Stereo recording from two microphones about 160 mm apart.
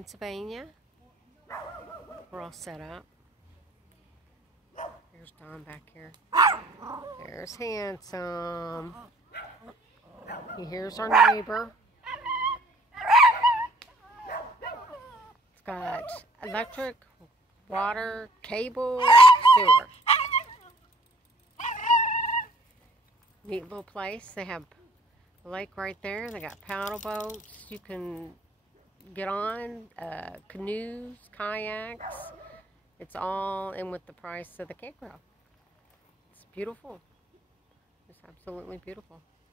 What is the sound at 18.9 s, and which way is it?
Speech, 30° left (ahead or behind).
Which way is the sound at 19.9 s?
40° left (ahead or behind).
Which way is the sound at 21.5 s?
55° left (ahead or behind).